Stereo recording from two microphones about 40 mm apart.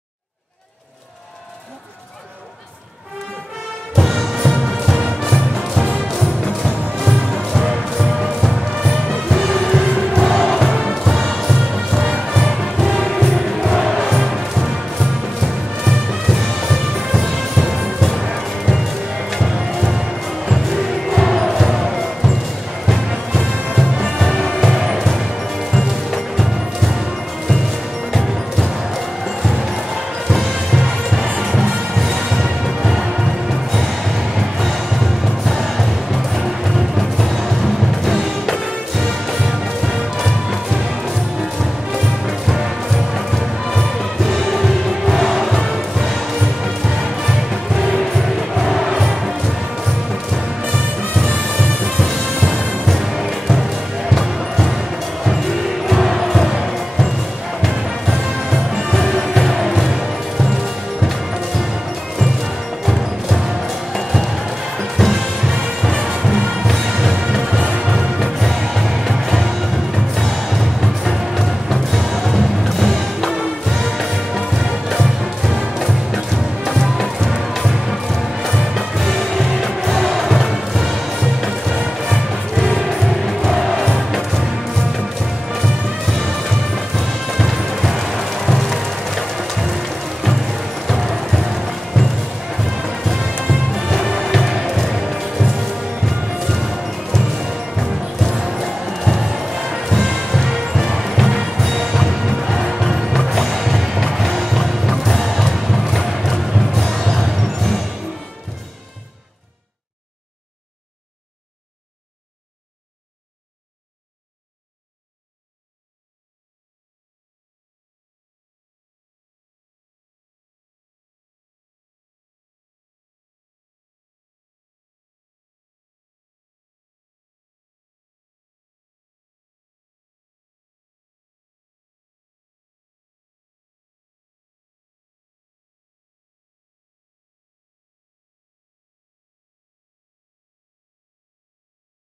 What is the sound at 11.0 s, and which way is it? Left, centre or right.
Music, centre.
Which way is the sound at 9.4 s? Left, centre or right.
Centre.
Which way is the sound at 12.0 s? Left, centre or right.
Right.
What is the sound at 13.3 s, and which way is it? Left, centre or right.
Music, centre.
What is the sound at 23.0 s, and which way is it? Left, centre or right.
Music, centre.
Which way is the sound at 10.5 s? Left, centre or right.
Centre.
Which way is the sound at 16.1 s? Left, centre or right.
Centre.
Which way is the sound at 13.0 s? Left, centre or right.
Centre.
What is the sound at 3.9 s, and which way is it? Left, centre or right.
Music, centre.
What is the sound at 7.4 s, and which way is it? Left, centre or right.
Music, centre.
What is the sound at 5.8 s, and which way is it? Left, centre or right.
Music, right.